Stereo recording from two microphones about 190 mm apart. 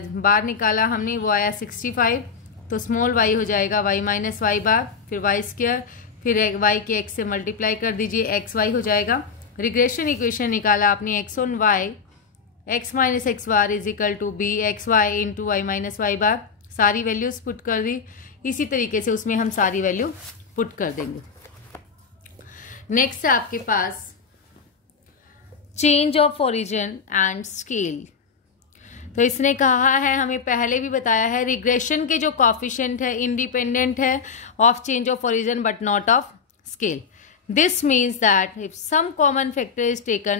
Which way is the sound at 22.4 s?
45° left (ahead or behind).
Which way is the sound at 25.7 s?
35° left (ahead or behind).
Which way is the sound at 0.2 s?
45° left (ahead or behind).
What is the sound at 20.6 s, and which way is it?
Speech, 45° left (ahead or behind).